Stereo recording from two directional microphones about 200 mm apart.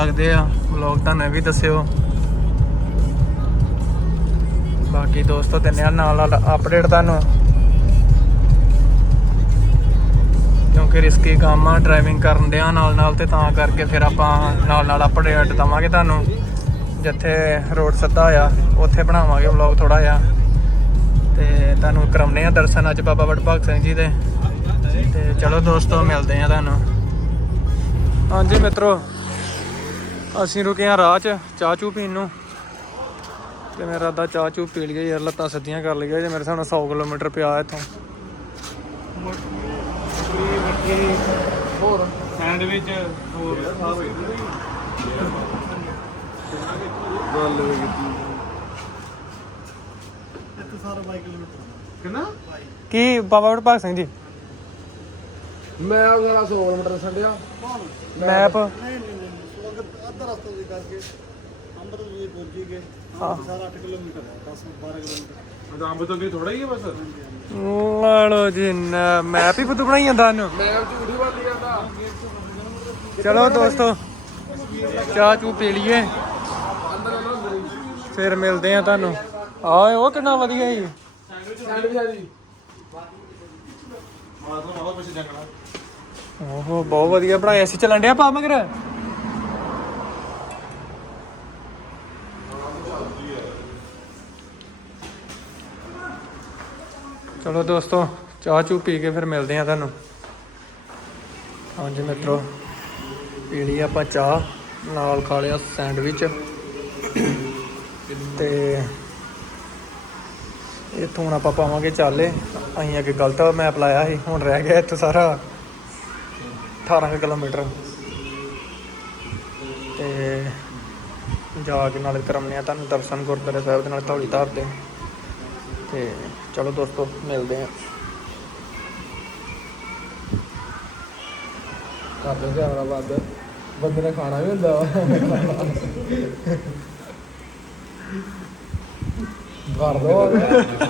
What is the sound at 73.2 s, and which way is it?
Speech, 15° right (ahead or behind).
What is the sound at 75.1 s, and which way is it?
Speech, 5° right (ahead or behind).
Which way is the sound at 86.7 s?
10° right (ahead or behind).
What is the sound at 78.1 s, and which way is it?
Speech, 15° right (ahead or behind).